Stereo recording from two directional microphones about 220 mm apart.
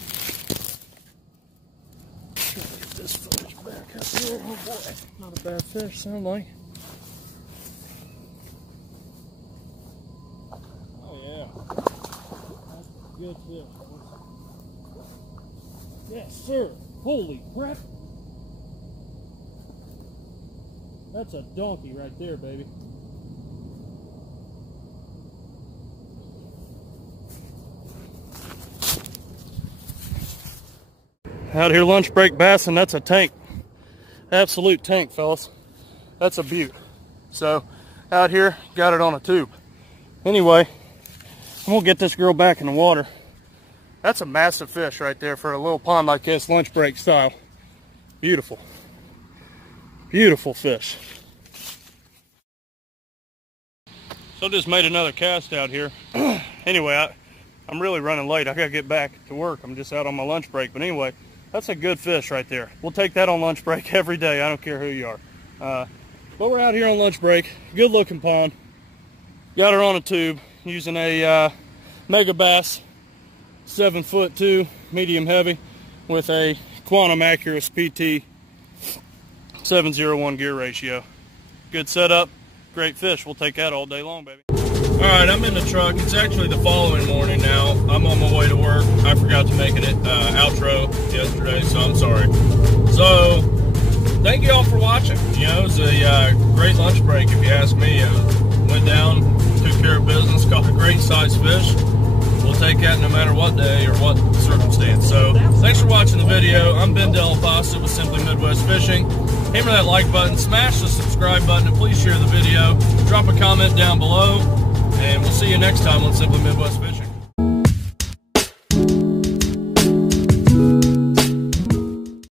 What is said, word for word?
Try to get this footage back up here. Oh boy, not a bad fish, sound like. Oh yeah, that's a good fish. Yes, sir. Holy crap! That's a donkey right there, baby. Out here lunch break bassing, that's a tank. Absolute tank, fellas. That's a beaut. So, out here, got it on a tube. Anyway, I'm gonna get this girl back in the water. That's a massive fish right there for a little pond like this, lunch break style. Beautiful. Beautiful fish. So just made another cast out here. Anyway, I, I'm really running late. I gotta get back to work. I'm just out on my lunch break. But anyway, that's a good fish right there. We'll take that on lunch break every day. I don't care who you are. Uh, but we're out here on lunch break. Good looking pond. Got her on a tube using a uh, Megabass seven foot two medium heavy with a Quantum Accurus P T seven oh one gear ratio. Good setup, great fish. We'll take that all day long, baby. All right, I'm in the truck. It's actually the following morning now. I'm on my way to work. I forgot to make it uh, outro yesterday, so I'm sorry. So, thank you all for watching. You know, it was a uh, great lunch break, if you ask me. I went down, took care of business, caught a great sized fish. We'll take that no matter what day or what circumstance. So, thanks for watching the video. I'm Ben Della Pasta with Simply Midwest Fishing. Hammer that like button, smash the subscribe button, and please share the video. Drop a comment down below, and we'll see you next time on Simply Midwest Fishing.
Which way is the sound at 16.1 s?
35° left (ahead or behind).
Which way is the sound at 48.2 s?
20° right (ahead or behind).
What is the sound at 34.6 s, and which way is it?
Speech, 45° right (ahead or behind).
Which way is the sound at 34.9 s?
25° right (ahead or behind).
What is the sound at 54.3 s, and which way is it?
Speech, 5° right (ahead or behind).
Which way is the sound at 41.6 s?
5° right (ahead or behind).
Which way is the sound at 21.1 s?
45° left (ahead or behind).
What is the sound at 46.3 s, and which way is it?
Speech, 45° left (ahead or behind).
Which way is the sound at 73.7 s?
45° right (ahead or behind).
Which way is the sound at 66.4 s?
35° right (ahead or behind).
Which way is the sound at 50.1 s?
15° right (ahead or behind).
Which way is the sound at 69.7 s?
Centre (ahead or behind).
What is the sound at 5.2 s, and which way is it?
Speech, 15° left (ahead or behind).